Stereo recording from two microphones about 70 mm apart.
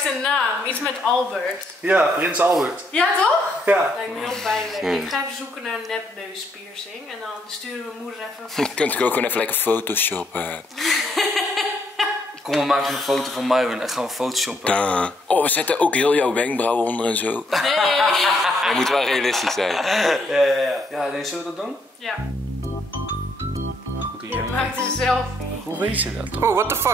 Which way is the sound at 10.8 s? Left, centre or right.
Centre.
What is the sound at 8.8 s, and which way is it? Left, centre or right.
Speech, left.